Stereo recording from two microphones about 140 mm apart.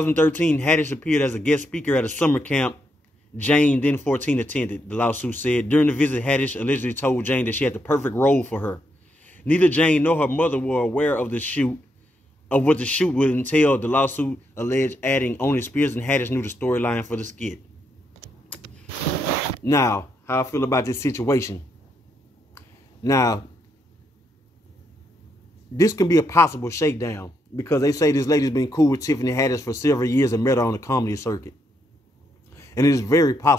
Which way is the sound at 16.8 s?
15° left (ahead or behind).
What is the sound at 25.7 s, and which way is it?
A man's voice, 25° left (ahead or behind).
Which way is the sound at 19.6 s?
20° left (ahead or behind).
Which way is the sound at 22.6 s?
20° left (ahead or behind).